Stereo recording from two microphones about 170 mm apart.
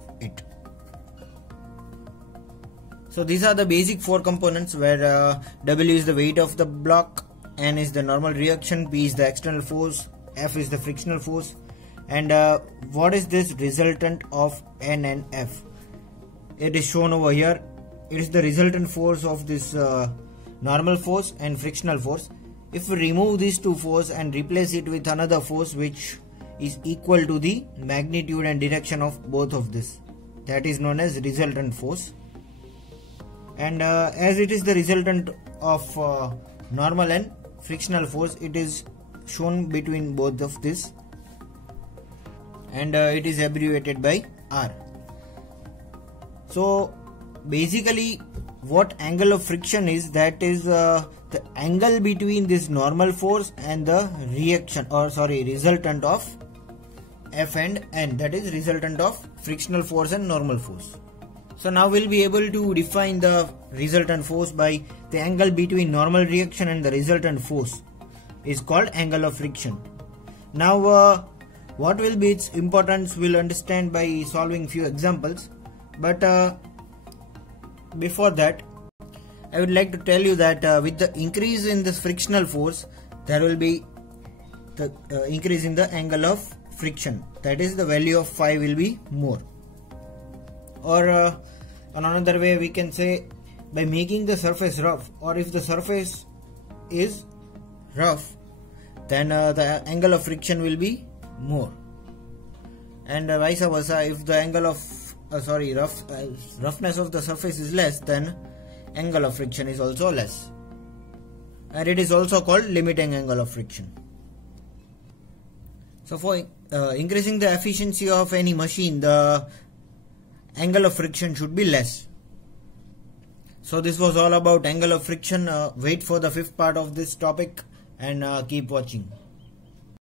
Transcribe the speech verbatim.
it. So these are the basic four components, where uh, W is the weight of the block, N is the normal reaction, P is the external force, F is the frictional force. And uh, what is this resultant of N and F? It is shown over here. It is the resultant force of this uh, normal force and frictional force. If we remove these two forces and replace it with another force which is equal to the magnitude and direction of both of this, that is known as resultant force. And uh, as it is the resultant of uh, normal and frictional force, it is shown between both of this, and uh, it is abbreviated by R. So basically what angle of friction is, that is uh, the angle between this normal force and the reaction, or sorry resultant of F and N, that is resultant of frictional force and normal force. So now we'll be able to define the resultant force by the angle between normal reaction and the resultant force is called angle of friction. Now uh, what will be its importance we'll understand by solving few examples, but uh, before that I would like to tell you that uh, with the increase in this frictional force, there will be the uh, increase in the angle of friction, that is the value of phi will be more. Or uh, on another way we can say, by making the surface rough, or if the surface is rough, then uh, the angle of friction will be more, and uh, vice versa. If the angle of uh, sorry rough uh, roughness of the surface is less, then angle of friction is also less, and it is also called limiting angle of friction. So for uh, increasing the efficiency of any machine, the angle of friction should be less. So this was all about angle of friction. Uh, wait for the fifth part of this topic and uh, keep watching.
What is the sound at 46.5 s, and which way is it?
Speech, 45° left (ahead or behind).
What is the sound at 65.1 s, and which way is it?
A man's voice, 55° left (ahead or behind).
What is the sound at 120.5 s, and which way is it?
Speech, 70° left (ahead or behind).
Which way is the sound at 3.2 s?
60° left (ahead or behind).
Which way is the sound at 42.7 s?
45° left (ahead or behind).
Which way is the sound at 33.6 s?
50° left (ahead or behind).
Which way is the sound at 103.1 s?
55° left (ahead or behind).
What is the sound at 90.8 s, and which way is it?
A man's voice, 50° left (ahead or behind).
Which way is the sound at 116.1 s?
60° left (ahead or behind).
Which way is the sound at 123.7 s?
65° left (ahead or behind).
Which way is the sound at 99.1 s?
55° left (ahead or behind).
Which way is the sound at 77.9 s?
45° left (ahead or behind).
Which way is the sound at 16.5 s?
60° left (ahead or behind).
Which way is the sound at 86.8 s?
60° left (ahead or behind).